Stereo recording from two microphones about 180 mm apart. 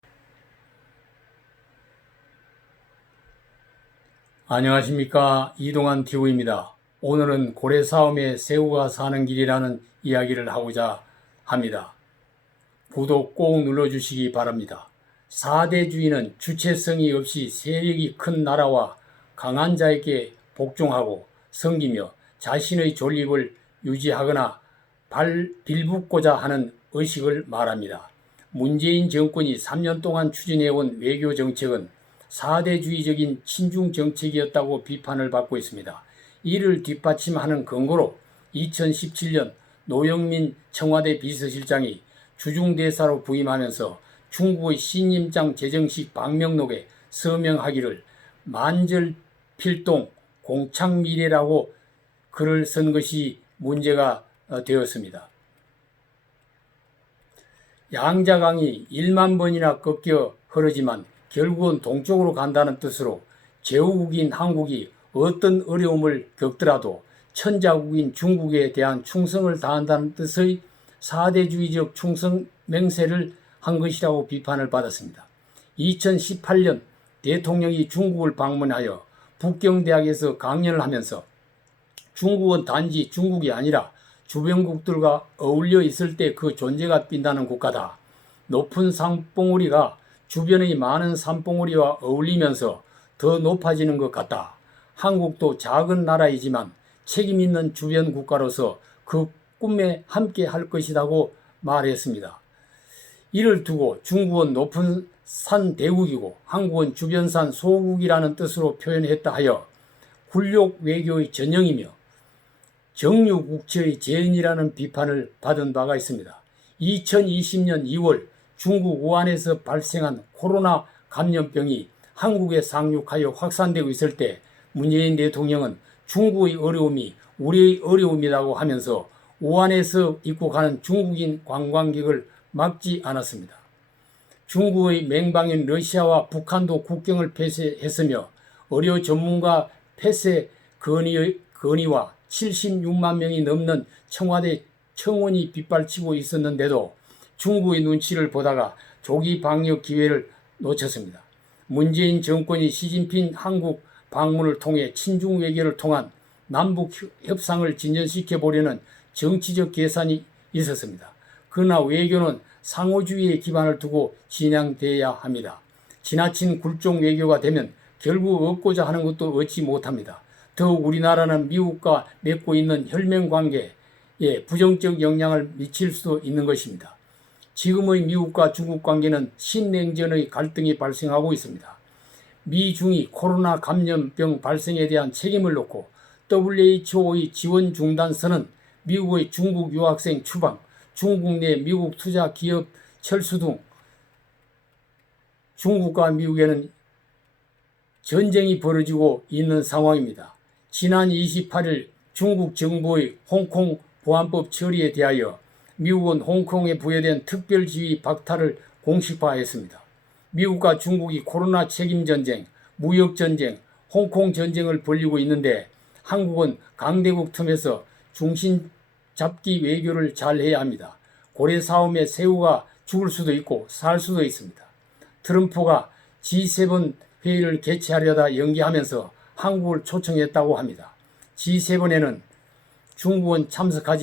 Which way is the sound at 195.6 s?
10° left (ahead or behind).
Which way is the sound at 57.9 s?
10° left (ahead or behind).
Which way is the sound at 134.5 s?
10° left (ahead or behind).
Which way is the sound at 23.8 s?
10° left (ahead or behind).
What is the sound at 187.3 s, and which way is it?
Speech, 10° left (ahead or behind).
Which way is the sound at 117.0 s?
5° left (ahead or behind).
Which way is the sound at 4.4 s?
10° left (ahead or behind).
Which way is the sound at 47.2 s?
10° left (ahead or behind).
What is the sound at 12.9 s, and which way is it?
Speech, 10° left (ahead or behind).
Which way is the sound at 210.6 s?
10° left (ahead or behind).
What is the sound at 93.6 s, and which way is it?
Speech, 5° left (ahead or behind).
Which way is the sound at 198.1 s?
10° left (ahead or behind).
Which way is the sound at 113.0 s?
10° left (ahead or behind).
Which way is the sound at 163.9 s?
10° left (ahead or behind).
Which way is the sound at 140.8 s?
10° left (ahead or behind).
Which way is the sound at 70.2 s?
5° left (ahead or behind).